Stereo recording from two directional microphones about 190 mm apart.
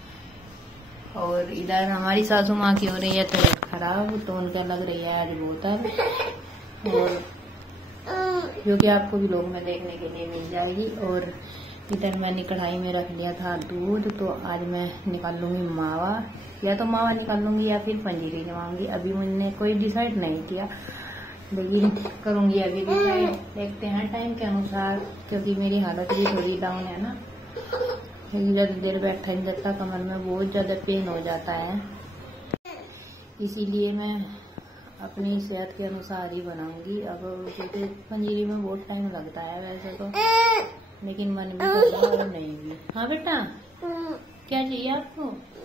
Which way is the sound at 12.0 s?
35° right (ahead or behind).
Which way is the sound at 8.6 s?
20° right (ahead or behind).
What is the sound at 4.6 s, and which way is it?
A woman's voice, 25° right (ahead or behind).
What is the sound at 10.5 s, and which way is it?
A woman's voice, 15° right (ahead or behind).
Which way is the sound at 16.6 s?
15° right (ahead or behind).